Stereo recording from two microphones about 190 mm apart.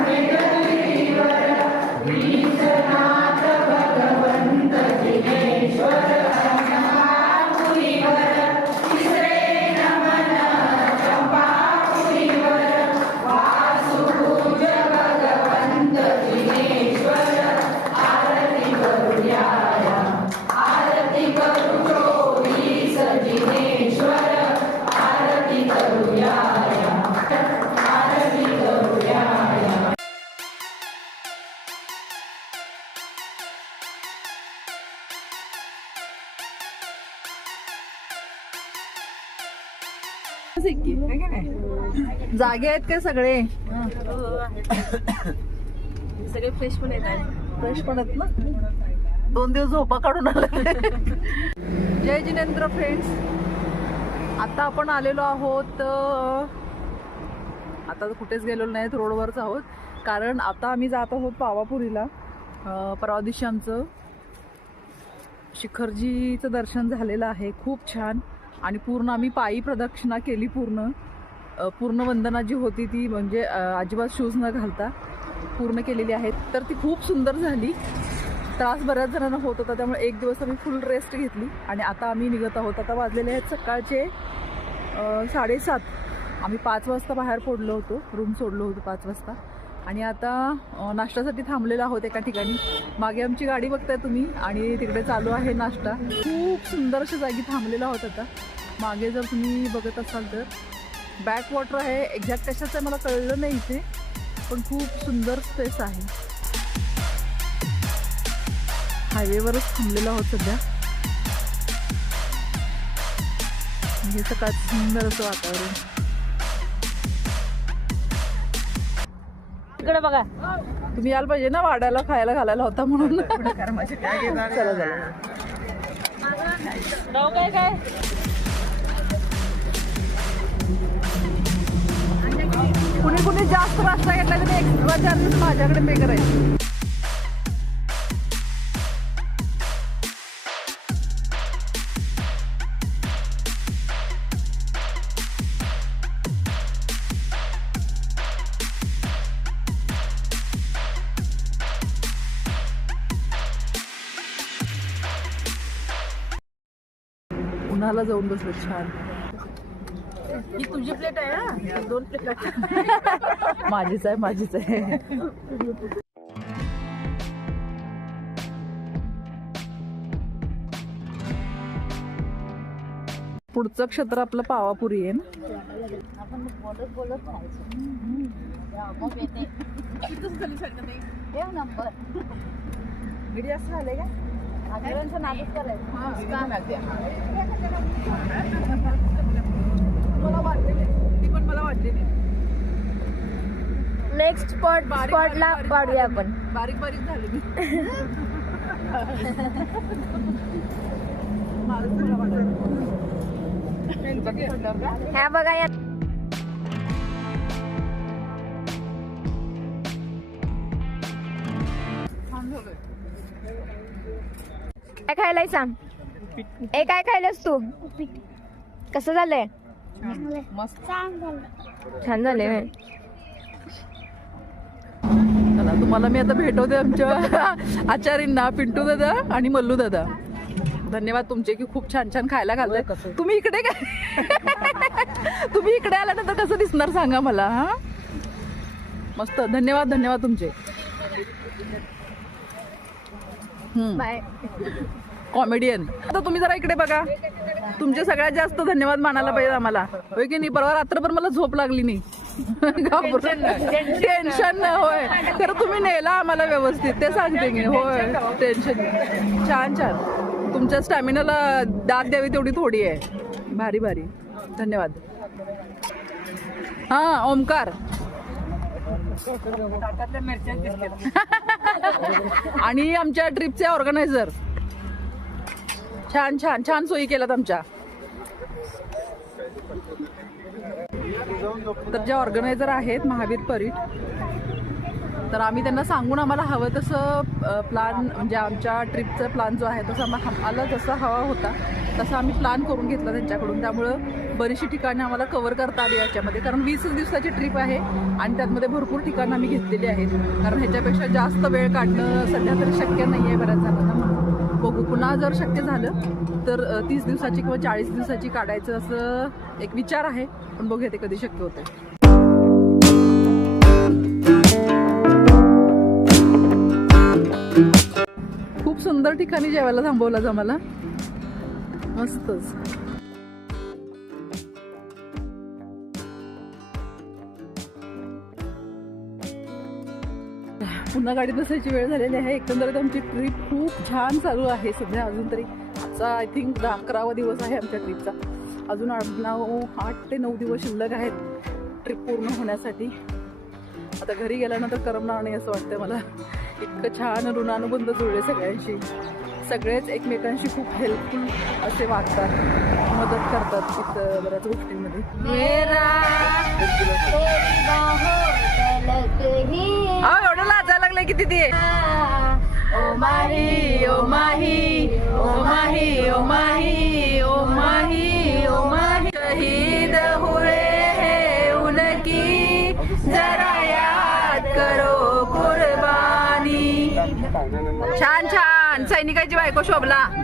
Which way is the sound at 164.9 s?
25° right (ahead or behind).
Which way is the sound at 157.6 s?
10° left (ahead or behind).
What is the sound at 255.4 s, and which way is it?
A man's voice, centre (ahead or behind).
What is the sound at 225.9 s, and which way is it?
Speech, 5° right (ahead or behind).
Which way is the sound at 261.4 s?
Centre (ahead or behind).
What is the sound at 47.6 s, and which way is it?
Speech, 20° right (ahead or behind).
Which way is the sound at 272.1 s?
65° right (ahead or behind).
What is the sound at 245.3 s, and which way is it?
A man's voice, centre (ahead or behind).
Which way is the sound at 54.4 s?
5° left (ahead or behind).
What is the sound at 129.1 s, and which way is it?
Music, centre (ahead or behind).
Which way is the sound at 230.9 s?
Centre (ahead or behind).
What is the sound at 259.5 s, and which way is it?
A man's voice, centre (ahead or behind).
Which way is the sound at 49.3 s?
10° left (ahead or behind).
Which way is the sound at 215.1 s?
5° right (ahead or behind).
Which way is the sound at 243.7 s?
Centre (ahead or behind).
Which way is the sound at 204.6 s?
15° right (ahead or behind).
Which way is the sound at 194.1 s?
15° right (ahead or behind).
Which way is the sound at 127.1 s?
30° right (ahead or behind).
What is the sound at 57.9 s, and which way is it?
Speech, 10° left (ahead or behind).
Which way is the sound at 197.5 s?
10° right (ahead or behind).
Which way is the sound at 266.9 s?
Centre (ahead or behind).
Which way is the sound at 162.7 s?
10° right (ahead or behind).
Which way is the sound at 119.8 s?
20° right (ahead or behind).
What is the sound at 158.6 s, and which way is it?
Speech, 5° left (ahead or behind).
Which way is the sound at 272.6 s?
Centre (ahead or behind).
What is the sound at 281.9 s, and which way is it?
Speech, 5° left (ahead or behind).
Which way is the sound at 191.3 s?
Centre (ahead or behind).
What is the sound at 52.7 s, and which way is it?
Speech, 45° right (ahead or behind).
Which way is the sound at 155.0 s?
Centre (ahead or behind).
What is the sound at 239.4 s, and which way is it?
A man's voice, 5° right (ahead or behind).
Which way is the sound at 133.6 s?
5° right (ahead or behind).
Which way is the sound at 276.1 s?
Centre (ahead or behind).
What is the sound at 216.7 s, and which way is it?
Speech, centre (ahead or behind).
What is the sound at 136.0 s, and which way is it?
Music, 5° right (ahead or behind).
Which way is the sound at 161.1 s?
10° left (ahead or behind).